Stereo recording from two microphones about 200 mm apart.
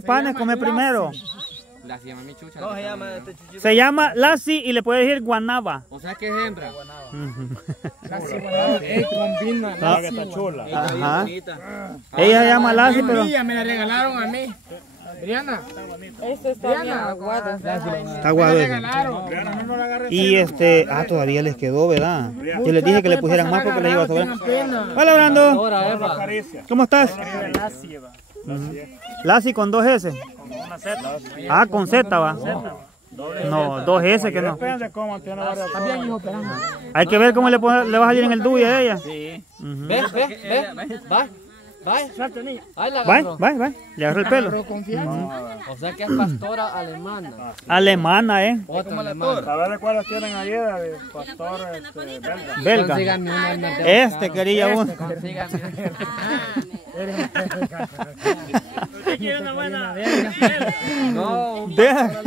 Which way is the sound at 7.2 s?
10° right (ahead or behind).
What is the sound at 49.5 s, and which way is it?
Speech, 15° left (ahead or behind).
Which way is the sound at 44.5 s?
50° left (ahead or behind).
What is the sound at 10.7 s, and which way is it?
Speech, 15° right (ahead or behind).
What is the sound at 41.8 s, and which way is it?
Speech, 40° left (ahead or behind).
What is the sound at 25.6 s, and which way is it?
A man's voice, 35° left (ahead or behind).